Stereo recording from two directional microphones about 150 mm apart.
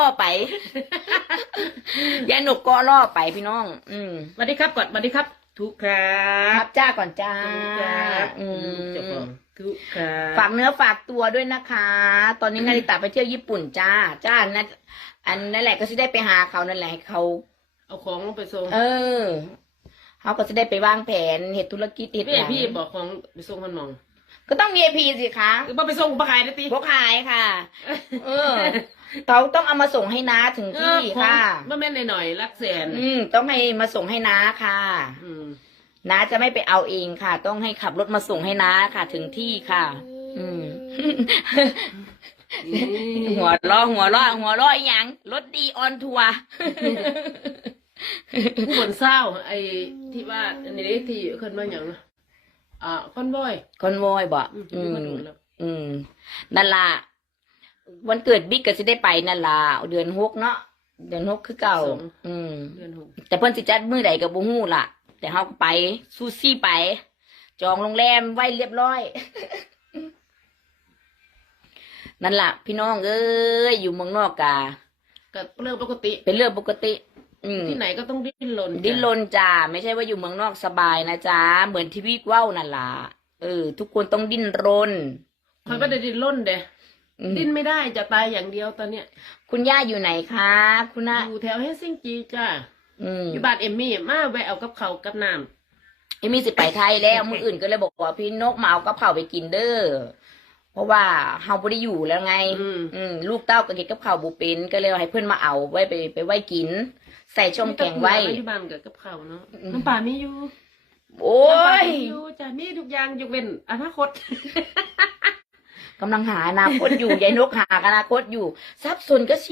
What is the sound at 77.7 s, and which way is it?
Speech, 20° right (ahead or behind).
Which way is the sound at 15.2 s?
20° right (ahead or behind).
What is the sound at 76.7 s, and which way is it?
A woman's voice, 30° left (ahead or behind).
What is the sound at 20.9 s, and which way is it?
Speech, 25° left (ahead or behind).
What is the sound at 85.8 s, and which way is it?
Speech, 20° right (ahead or behind).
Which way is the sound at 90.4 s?
15° right (ahead or behind).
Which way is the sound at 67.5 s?
25° left (ahead or behind).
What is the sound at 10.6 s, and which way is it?
Speech, 25° left (ahead or behind).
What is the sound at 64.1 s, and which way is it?
Speech, 30° left (ahead or behind).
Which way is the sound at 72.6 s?
20° right (ahead or behind).